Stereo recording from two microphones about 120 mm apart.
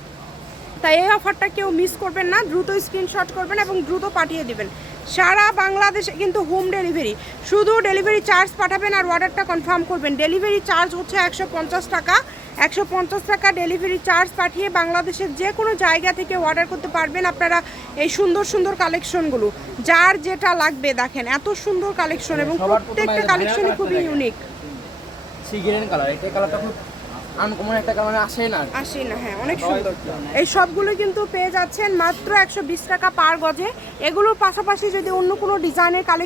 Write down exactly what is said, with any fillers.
তাই এই অফারটা কেউ মিস করবেন না, দ্রুত স্ক্রিনশট করবেন এবং দ্রুত পাঠিয়ে দিবেন। সারা বাংলাদেশে কিন্তু হোম ডেলিভারি, শুধু ডেলিভারি চার্জ পাঠাবেন আর অর্ডারটা কনফার্ম করবেন। ডেলিভারি চার্জ হচ্ছে একশো পঞ্চাশ টাকা, একশো পঞ্চাশ টাকা ডেলিভারি চার্জ পাঠিয়ে বাংলাদেশের যে কোনো জায়গা থেকে অর্ডার করতে পারবেন আপনারা এই সুন্দর সুন্দর কালেকশনগুলো। যার যেটা লাগবে দেখেন এত সুন্দর কালেকশন এবং প্রত্যেকটা কালেকশনই খুবই ইউনিক। সি গ্রিন কালার, এই কালারটা খুব আনকমন একটা কালার, আসে না আসে না হ্যাঁ অনেক সুন্দর। এই সবগুলো কিন্তু পেয়ে যাচ্ছেন মাত্র একশো বিশ টাকা পার গজে। এগুলোর পাশাপাশি যদি অন্য কোনো ডিজাইনের কালেকশন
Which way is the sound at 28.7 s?
Centre (ahead or behind).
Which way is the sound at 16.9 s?
Centre (ahead or behind).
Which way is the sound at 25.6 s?
35° left (ahead or behind).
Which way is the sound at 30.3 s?
20° left (ahead or behind).